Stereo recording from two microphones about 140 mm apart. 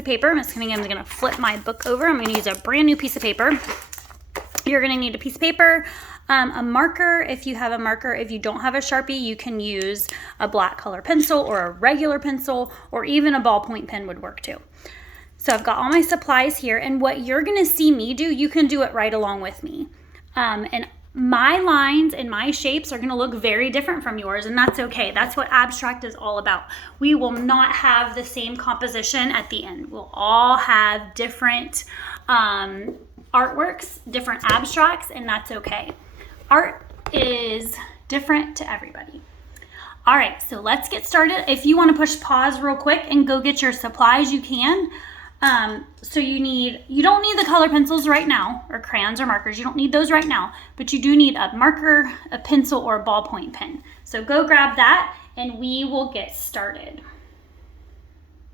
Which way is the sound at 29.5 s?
40° left (ahead or behind).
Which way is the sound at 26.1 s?
50° left (ahead or behind).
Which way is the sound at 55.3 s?
35° left (ahead or behind).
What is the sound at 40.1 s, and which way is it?
A woman's voice, 10° left (ahead or behind).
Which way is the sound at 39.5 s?
25° left (ahead or behind).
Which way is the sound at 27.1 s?
70° left (ahead or behind).